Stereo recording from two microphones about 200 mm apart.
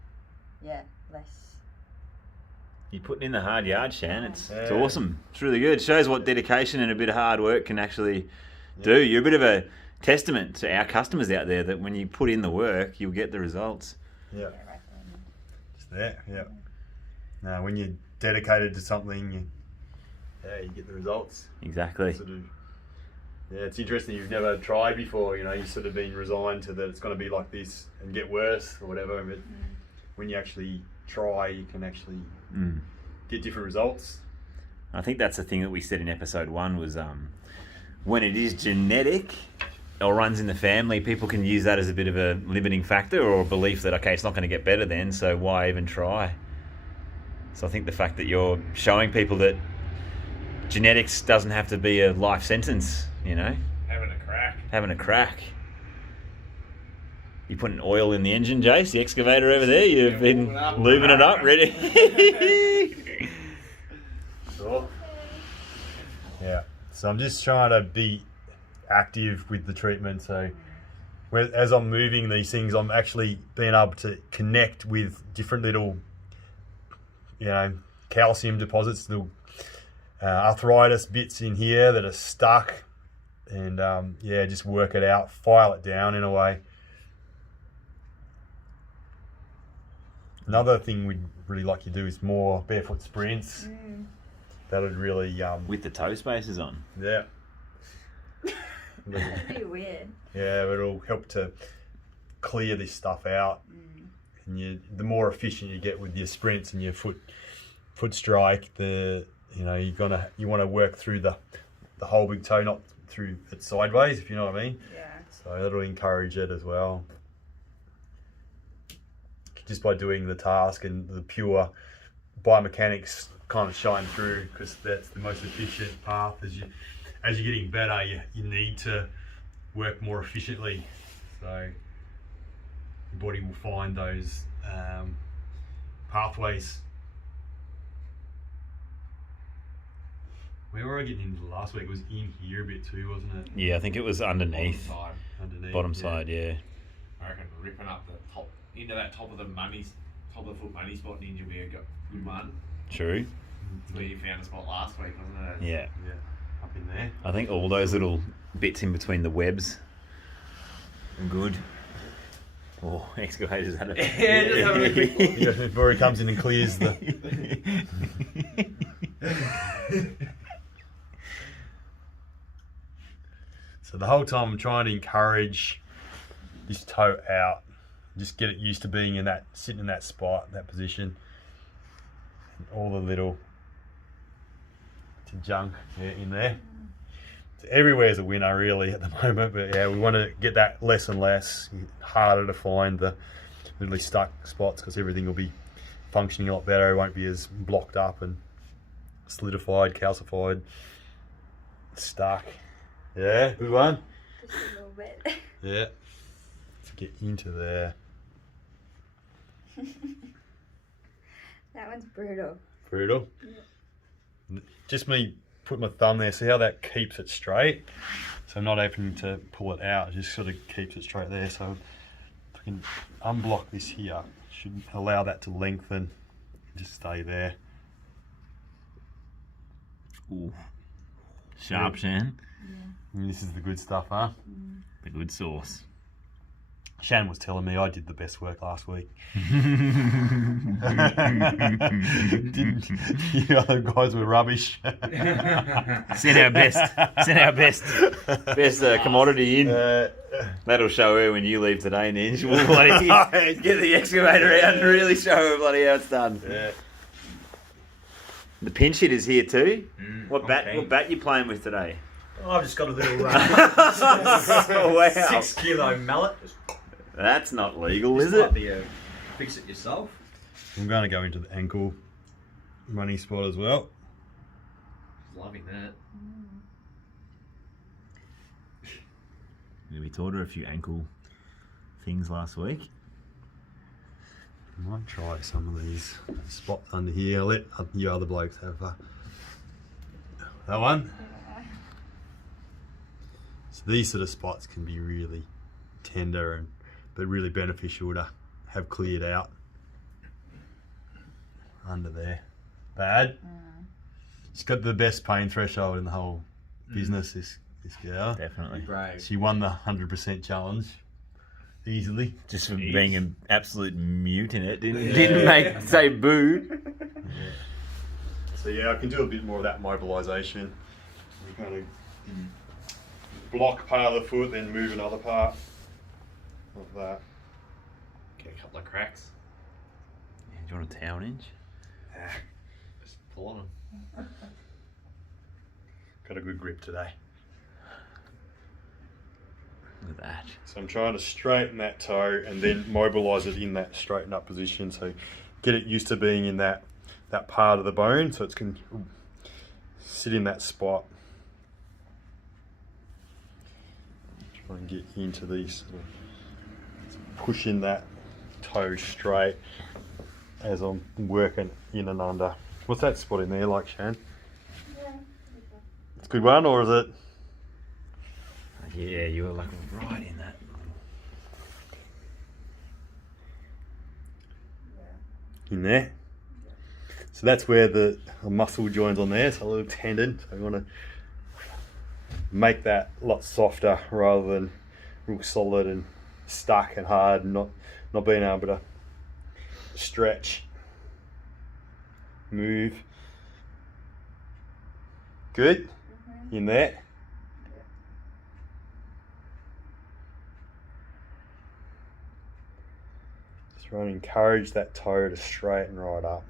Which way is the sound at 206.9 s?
30° left (ahead or behind).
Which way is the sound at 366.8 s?
20° right (ahead or behind).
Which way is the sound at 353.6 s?
10° right (ahead or behind).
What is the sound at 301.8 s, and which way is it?
Speech, 20° left (ahead or behind).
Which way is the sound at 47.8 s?
5° left (ahead or behind).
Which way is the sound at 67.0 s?
20° left (ahead or behind).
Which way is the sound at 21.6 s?
5° right (ahead or behind).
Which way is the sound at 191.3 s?
20° left (ahead or behind).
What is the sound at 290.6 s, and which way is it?
A man's voice, 5° left (ahead or behind).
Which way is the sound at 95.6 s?
15° right (ahead or behind).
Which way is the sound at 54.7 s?
10° left (ahead or behind).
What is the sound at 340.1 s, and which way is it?
Speech, 5° left (ahead or behind).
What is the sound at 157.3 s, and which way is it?
Speech, 5° right (ahead or behind).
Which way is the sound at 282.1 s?
15° right (ahead or behind).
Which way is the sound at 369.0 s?
10° right (ahead or behind).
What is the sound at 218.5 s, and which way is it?
Speech, 5° right (ahead or behind).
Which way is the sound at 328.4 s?
55° left (ahead or behind).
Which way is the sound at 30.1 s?
10° left (ahead or behind).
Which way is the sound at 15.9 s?
15° left (ahead or behind).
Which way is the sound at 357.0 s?
15° left (ahead or behind).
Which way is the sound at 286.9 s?
20° left (ahead or behind).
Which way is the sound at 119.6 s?
15° left (ahead or behind).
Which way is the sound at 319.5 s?
10° right (ahead or behind).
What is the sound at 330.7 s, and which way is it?
Speech, 5° left (ahead or behind).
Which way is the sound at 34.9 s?
10° right (ahead or behind).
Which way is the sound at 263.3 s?
Centre (ahead or behind).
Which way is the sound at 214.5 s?
30° left (ahead or behind).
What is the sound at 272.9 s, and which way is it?
Speech, 15° left (ahead or behind).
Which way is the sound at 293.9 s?
15° left (ahead or behind).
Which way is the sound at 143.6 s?
5° left (ahead or behind).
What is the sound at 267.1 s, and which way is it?
Speech, 5° right (ahead or behind).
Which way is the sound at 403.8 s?
10° right (ahead or behind).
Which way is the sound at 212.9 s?
30° left (ahead or behind).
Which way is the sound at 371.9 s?
20° right (ahead or behind).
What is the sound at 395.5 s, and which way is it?
Speech, 10° right (ahead or behind).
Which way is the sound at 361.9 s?
10° right (ahead or behind).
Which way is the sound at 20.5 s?
10° left (ahead or behind).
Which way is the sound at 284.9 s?
20° left (ahead or behind).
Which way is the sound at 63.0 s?
Centre (ahead or behind).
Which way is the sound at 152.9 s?
5° left (ahead or behind).